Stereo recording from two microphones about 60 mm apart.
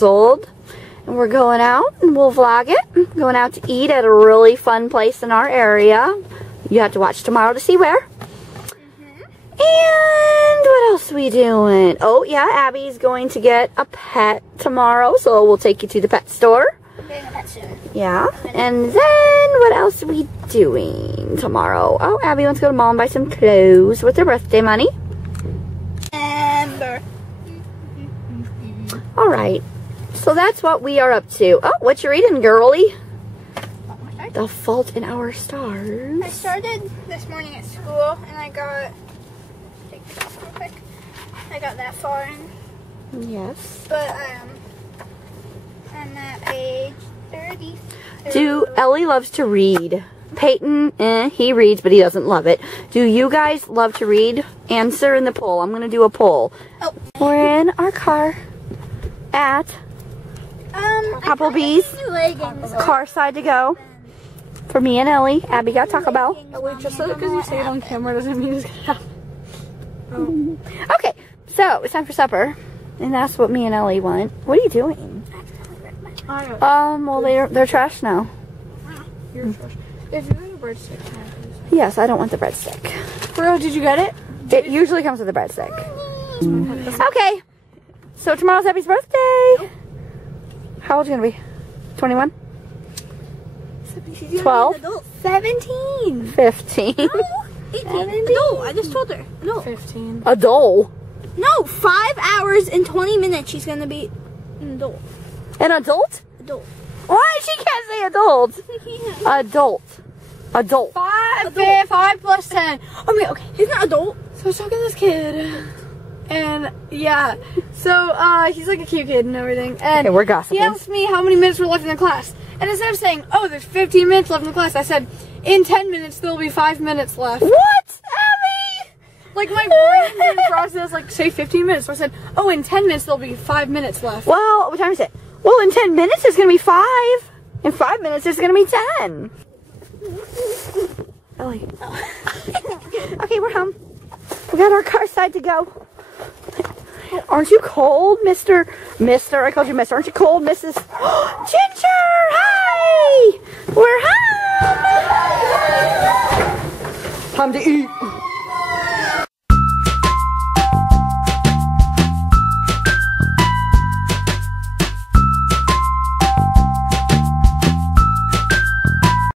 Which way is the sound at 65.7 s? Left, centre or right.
Right.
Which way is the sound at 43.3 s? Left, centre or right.
Centre.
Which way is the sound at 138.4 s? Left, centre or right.
Left.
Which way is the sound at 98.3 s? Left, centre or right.
Centre.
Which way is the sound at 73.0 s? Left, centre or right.
Left.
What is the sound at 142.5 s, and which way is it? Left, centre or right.
Speech, right.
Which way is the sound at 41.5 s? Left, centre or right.
Centre.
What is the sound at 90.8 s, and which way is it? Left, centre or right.
Speech, right.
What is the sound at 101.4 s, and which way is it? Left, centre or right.
Speech, centre.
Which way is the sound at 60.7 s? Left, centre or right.
Left.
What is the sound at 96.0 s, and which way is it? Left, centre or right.
Speech, right.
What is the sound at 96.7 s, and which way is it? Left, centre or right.
Speech, centre.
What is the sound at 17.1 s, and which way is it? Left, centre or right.
A woman's voice, centre.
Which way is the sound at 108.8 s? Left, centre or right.
Left.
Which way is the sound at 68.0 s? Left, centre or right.
Right.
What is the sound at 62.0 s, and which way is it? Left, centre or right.
Speech, centre.